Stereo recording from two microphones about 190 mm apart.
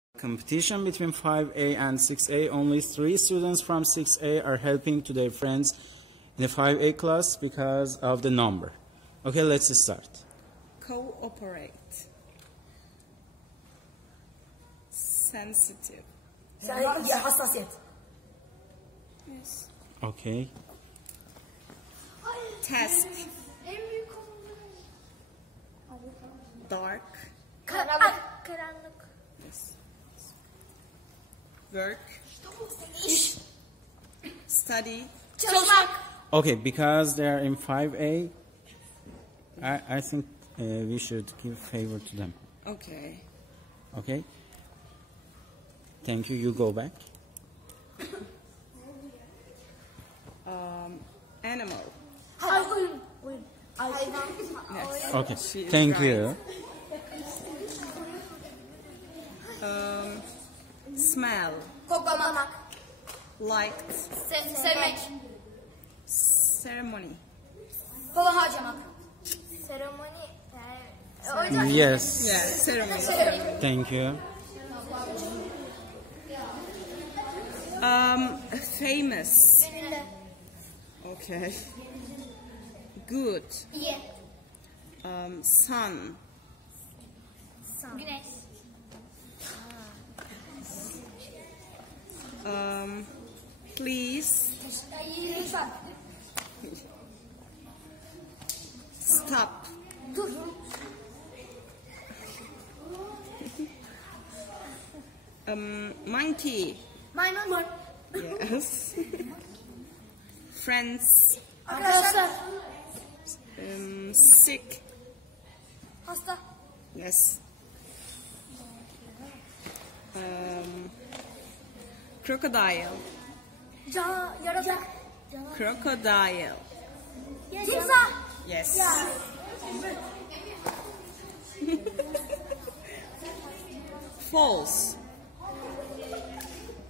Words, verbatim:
Competition between five A and six A. Only three students from six A are helping to their friends in the five A class because of the number. Okay, let's start. Cooperate. Sensitive. Hassasiyet. Yes. Okay. Task. Dark. Karanlık. Yes. Work. İş. Study. Çalışmak. Okay, because they are in five A, I, I think uh, we should give favor to them. Okay. Okay. Thank you. You go back. um, animal. Yes. Okay. Thank right. you. Um, smell. Koklamak. Liked. Sevmek. Ceremony. Baba harcamak. Ceremony. Yes. Yes. Ceremony. Thank you. Um, famous. Okay. Good. Yeah. Um, sun. Sun. Güneş. Um, please. Stop. um, monkey. Maymun. Yes. Friends. Arkadaşlar. Um, sick. Hasta. Yes. Um, crocodile. Ja, yaratık. Crocodile. Timsah. Yes. Yeah. False.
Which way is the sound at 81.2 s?
55° left (ahead or behind).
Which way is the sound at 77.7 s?
55° left (ahead or behind).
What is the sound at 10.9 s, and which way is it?
A woman's voice, 55° left (ahead or behind).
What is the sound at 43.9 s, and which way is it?
A man's voice, 30° right (ahead or behind).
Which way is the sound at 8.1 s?
35° right (ahead or behind).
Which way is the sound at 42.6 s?
50° left (ahead or behind).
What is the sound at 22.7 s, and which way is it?
Speech, 55° left (ahead or behind).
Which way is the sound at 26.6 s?
60° left (ahead or behind).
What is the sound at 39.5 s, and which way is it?
A man's voice, 10° right (ahead or behind).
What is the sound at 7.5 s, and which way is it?
Speech, 20° right (ahead or behind).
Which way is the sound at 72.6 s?
65° left (ahead or behind).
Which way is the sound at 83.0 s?
55° left (ahead or behind).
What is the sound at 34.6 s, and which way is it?
Speech, 60° left (ahead or behind).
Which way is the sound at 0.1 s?
20° right (ahead or behind).